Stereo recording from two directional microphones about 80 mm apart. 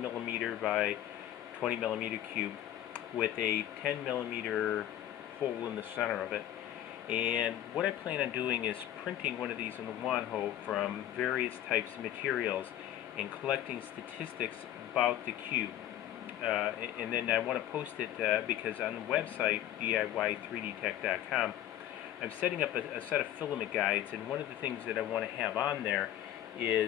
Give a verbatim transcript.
millimeter by twenty millimeter cube with a ten millimeter hole in the center of it. And what I plan on doing is printing one of these in the Wanhao from various types of materials and collecting statistics about the cube. Uh, and then I want to post it uh, because on the website D I Y three D tech dot com I'm setting up a, a set of filament guides, and one of the things that I want to have on there is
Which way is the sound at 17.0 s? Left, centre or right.
Centre.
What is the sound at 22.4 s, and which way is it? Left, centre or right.
Speech, centre.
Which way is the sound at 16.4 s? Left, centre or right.
Centre.